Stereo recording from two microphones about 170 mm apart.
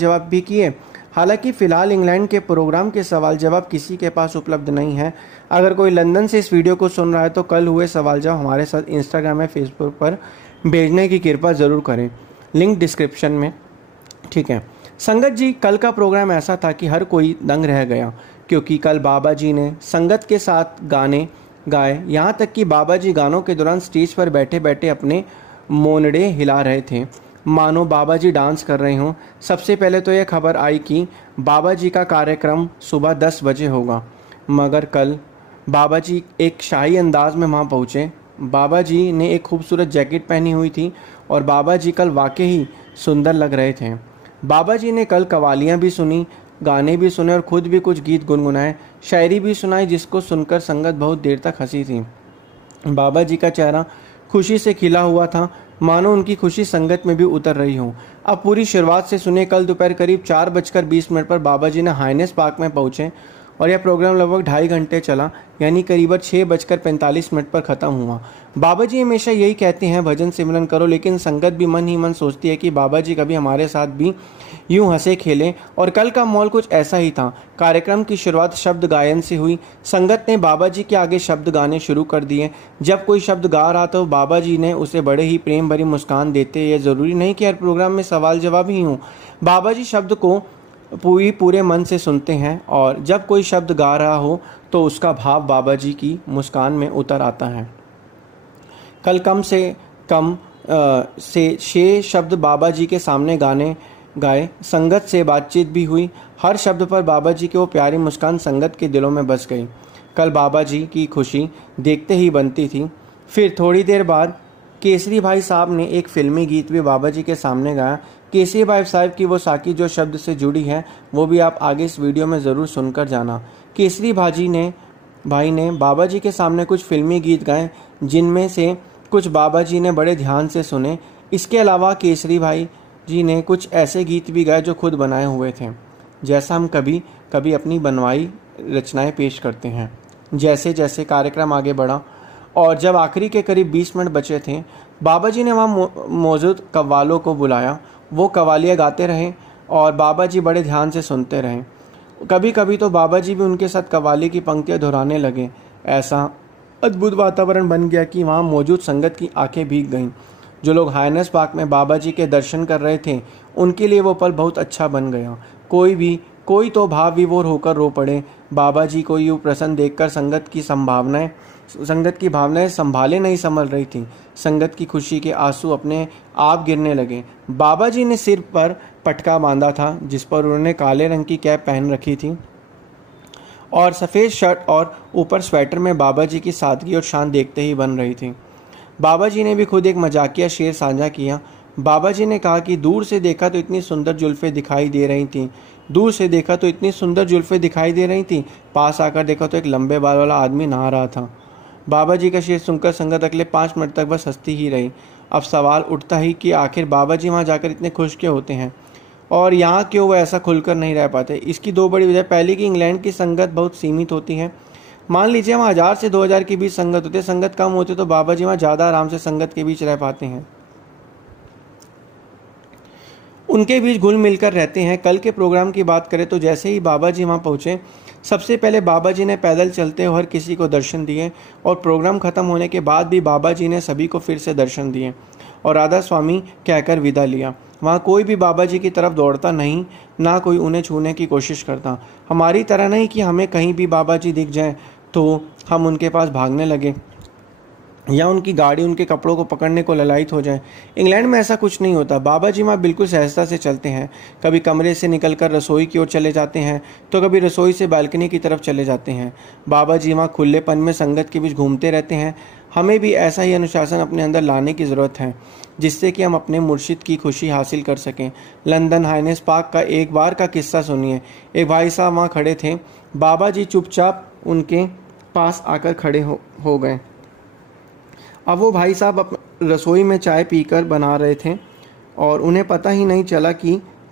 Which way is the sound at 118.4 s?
35° right (ahead or behind).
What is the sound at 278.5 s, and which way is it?
A man's voice, 55° right (ahead or behind).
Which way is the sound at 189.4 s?
40° right (ahead or behind).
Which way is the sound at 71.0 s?
45° right (ahead or behind).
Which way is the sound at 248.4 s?
55° right (ahead or behind).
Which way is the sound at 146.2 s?
30° right (ahead or behind).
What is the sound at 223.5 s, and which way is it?
A man's voice, 40° right (ahead or behind).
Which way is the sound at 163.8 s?
35° right (ahead or behind).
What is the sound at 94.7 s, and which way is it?
Speech, 45° right (ahead or behind).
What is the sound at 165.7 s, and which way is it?
Speech, 30° right (ahead or behind).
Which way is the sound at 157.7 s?
55° right (ahead or behind).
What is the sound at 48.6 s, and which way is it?
Speech, 55° right (ahead or behind).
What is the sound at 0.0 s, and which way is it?
Speech, 45° right (ahead or behind).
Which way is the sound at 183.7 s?
40° right (ahead or behind).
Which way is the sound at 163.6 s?
25° right (ahead or behind).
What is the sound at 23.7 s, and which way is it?
Speech, 50° right (ahead or behind).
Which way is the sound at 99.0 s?
45° right (ahead or behind).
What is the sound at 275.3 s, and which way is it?
Speech, 60° right (ahead or behind).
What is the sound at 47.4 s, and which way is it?
Speech, 50° right (ahead or behind).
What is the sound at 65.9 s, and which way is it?
Speech, 50° right (ahead or behind).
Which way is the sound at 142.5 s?
35° right (ahead or behind).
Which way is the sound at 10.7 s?
60° right (ahead or behind).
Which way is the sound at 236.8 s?
40° right (ahead or behind).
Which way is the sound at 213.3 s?
40° right (ahead or behind).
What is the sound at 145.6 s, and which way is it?
Speech, 20° right (ahead or behind).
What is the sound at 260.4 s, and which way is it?
A man's voice, 45° right (ahead or behind).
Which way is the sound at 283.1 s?
60° right (ahead or behind).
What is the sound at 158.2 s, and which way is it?
A man's voice, 40° right (ahead or behind).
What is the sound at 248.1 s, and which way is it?
Speech, 40° right (ahead or behind).